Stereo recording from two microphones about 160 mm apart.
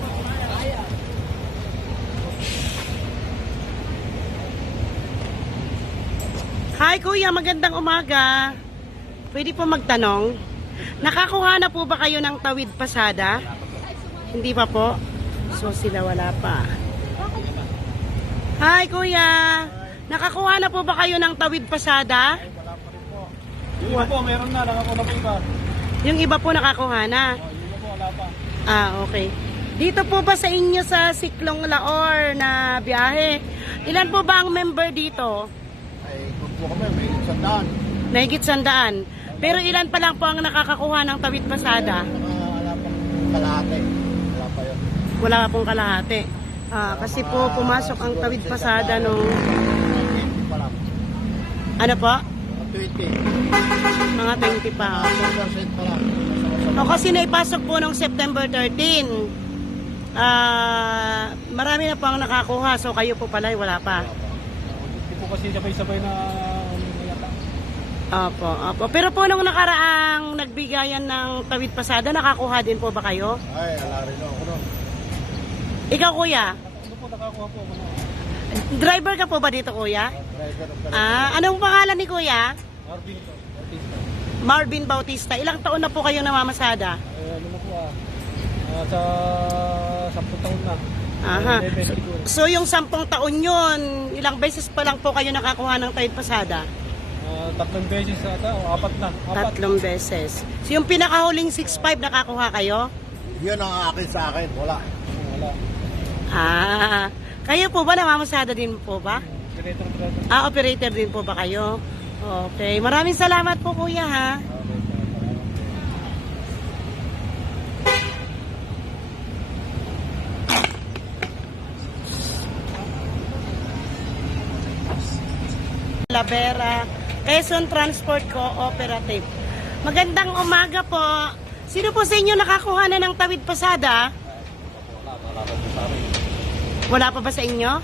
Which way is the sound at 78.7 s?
10° right (ahead or behind).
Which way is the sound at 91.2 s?
5° right (ahead or behind).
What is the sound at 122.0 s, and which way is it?
Music, 10° right (ahead or behind).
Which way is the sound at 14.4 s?
Centre (ahead or behind).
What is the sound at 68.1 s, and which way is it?
Speech, 5° right (ahead or behind).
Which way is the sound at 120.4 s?
15° left (ahead or behind).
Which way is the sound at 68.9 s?
10° right (ahead or behind).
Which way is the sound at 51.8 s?
5° right (ahead or behind).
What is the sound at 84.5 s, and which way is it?
Speech, centre (ahead or behind).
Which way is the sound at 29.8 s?
15° right (ahead or behind).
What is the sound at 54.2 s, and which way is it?
Speech, 5° right (ahead or behind).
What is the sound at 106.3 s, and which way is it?
Speech, 5° right (ahead or behind).